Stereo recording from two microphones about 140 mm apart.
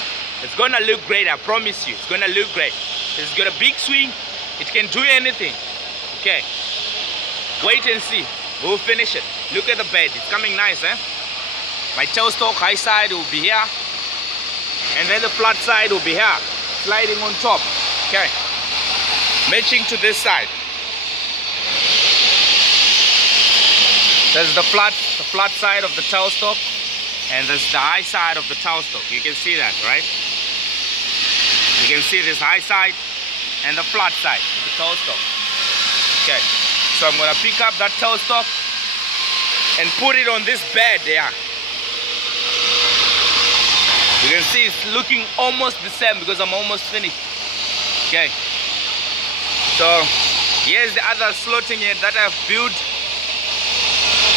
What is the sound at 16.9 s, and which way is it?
Speech, 20° right (ahead or behind).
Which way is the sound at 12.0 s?
5° left (ahead or behind).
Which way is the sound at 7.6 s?
10° left (ahead or behind).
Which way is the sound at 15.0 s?
5° left (ahead or behind).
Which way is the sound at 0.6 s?
10° left (ahead or behind).